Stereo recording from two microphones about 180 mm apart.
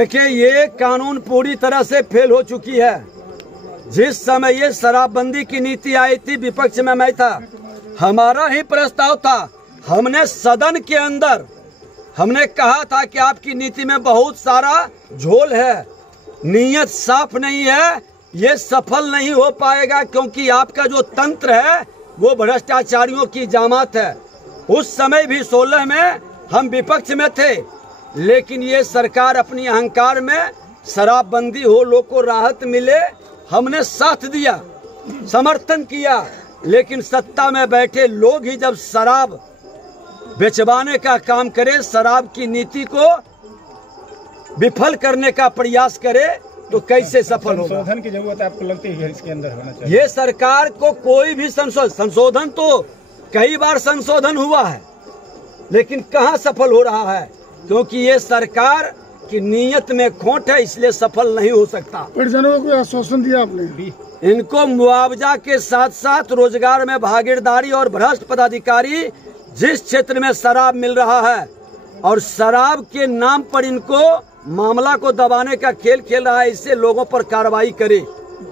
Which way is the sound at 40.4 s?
Centre (ahead or behind).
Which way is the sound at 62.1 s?
40° left (ahead or behind).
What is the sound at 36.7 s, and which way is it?
A man's voice, centre (ahead or behind).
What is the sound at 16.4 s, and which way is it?
Speech, centre (ahead or behind).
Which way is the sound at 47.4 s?
50° left (ahead or behind).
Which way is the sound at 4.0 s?
Centre (ahead or behind).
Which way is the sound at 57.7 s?
5° left (ahead or behind).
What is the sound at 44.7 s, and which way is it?
A man's voice, 5° left (ahead or behind).